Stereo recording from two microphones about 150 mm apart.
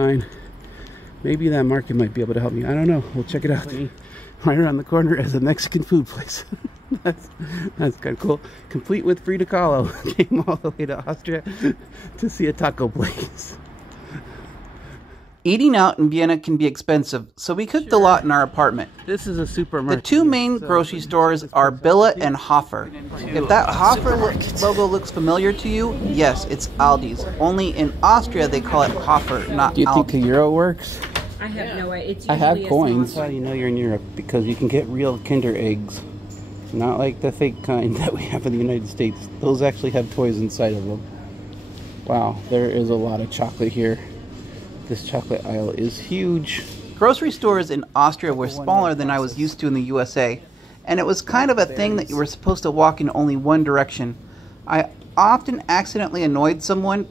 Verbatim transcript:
Maybe that market might be able to help me. I don't know. We'll check it out. Right around the corner is a Mexican food place. that's that's kind of cool. Complete with Frida Kahlo. Came all the way to Austria to see a taco place. Eating out in Vienna can be expensive, so we cooked sure. a lot in our apartment. This is a supermarket. The two main so grocery stores are Billa and Hofer. If that Hofer logo looks familiar to you, yes, it's Aldi's. Only in Austria they call it Hofer, not Aldi. Do you think the euro works? I have yeah. no idea. It's I have coins. That's how you know you're in Europe, because you can get real Kinder eggs. Not like the fake kind that we have in the United States. Those actually have toys inside of them. Wow, there is a lot of chocolate here. This chocolate aisle is huge. Grocery stores in Austria were smaller than I was used to in the U S A, and it was kind of a thing that you were supposed to walk in only one direction. I often accidentally annoyed someone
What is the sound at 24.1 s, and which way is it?
Speech, 25° right (ahead or behind).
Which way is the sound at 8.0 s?
5° left (ahead or behind).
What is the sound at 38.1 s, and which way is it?
Speech, 10° right (ahead or behind).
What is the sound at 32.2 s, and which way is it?
Speech, 30° right (ahead or behind).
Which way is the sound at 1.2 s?
15° left (ahead or behind).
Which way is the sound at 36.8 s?
15° right (ahead or behind).